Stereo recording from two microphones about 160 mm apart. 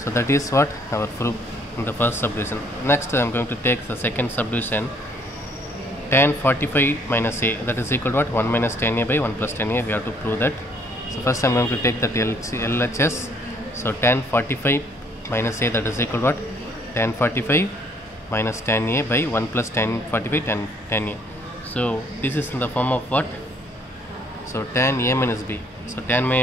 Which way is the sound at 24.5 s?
15° left (ahead or behind).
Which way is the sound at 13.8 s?
15° left (ahead or behind).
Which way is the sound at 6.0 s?
15° left (ahead or behind).